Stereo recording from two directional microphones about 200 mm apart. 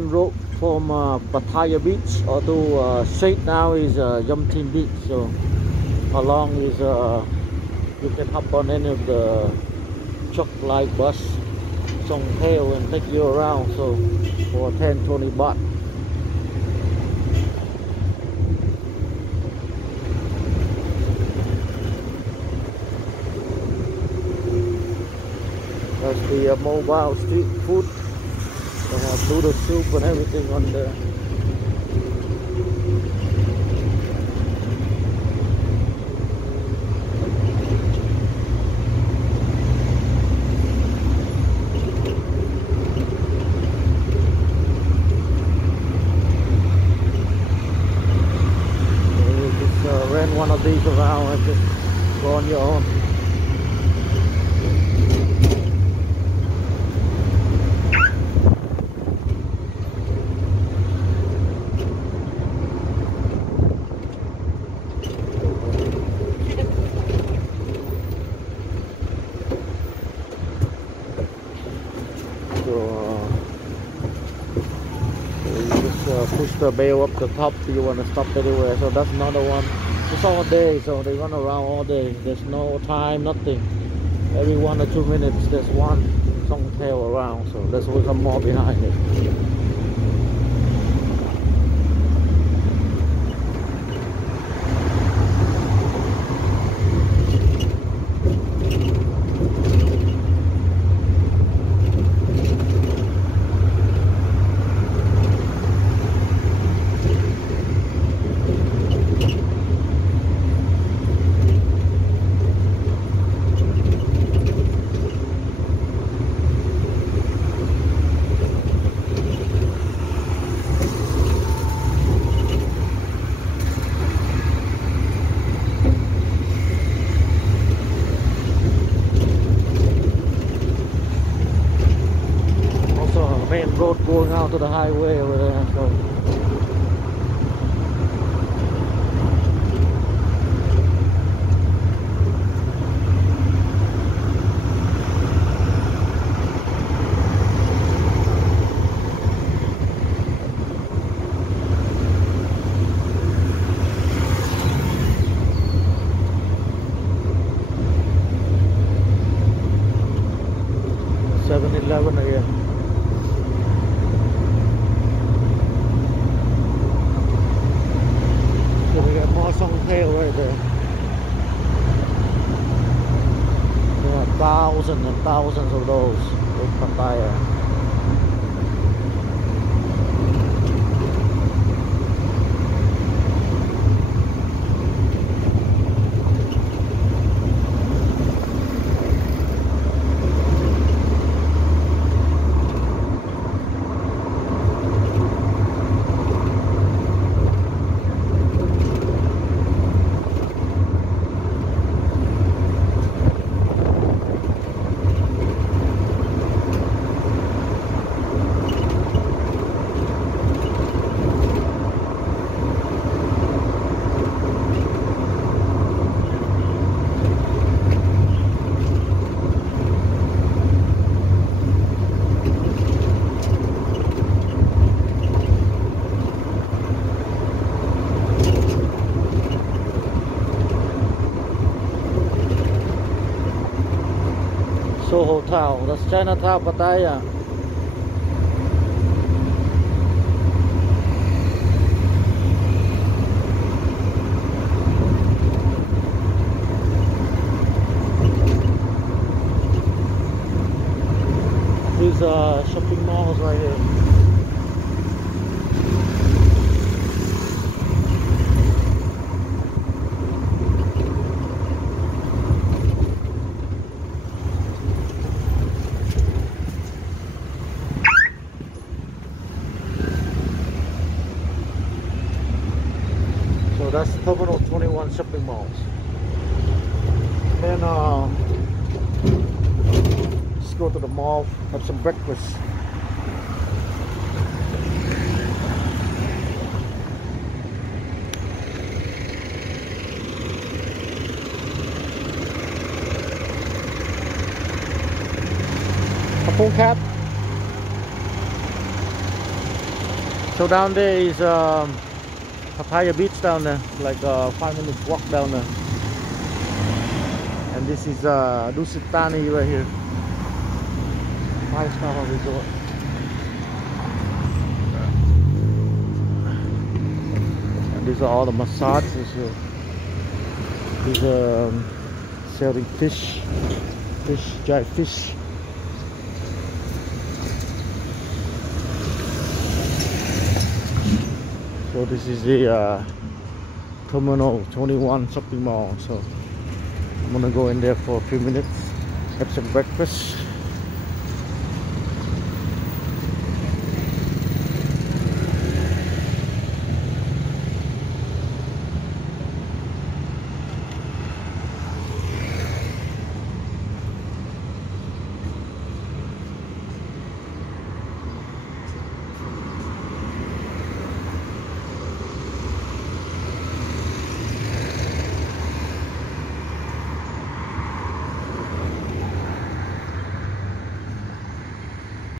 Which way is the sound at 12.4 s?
25° right (ahead or behind).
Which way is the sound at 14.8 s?
20° right (ahead or behind).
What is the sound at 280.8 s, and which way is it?
Speech, 10° right (ahead or behind).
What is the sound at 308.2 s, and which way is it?
Speech, 20° right (ahead or behind).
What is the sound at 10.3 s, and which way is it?
Speech, 30° right (ahead or behind).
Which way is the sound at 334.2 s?
15° left (ahead or behind).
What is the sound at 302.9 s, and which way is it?
Speech, 10° right (ahead or behind).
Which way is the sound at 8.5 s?
25° right (ahead or behind).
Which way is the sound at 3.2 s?
15° right (ahead or behind).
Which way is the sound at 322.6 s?
15° left (ahead or behind).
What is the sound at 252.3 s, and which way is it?
Vehicle, 30° right (ahead or behind).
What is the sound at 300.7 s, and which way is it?
Speech, centre (ahead or behind).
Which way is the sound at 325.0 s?
20° left (ahead or behind).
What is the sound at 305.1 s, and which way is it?
Speech, 5° right (ahead or behind).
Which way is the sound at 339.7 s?
20° left (ahead or behind).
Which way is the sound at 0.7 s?
20° right (ahead or behind).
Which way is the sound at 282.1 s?
10° left (ahead or behind).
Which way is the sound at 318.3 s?
5° right (ahead or behind).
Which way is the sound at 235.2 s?
25° right (ahead or behind).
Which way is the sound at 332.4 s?
5° left (ahead or behind).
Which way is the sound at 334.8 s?
30° left (ahead or behind).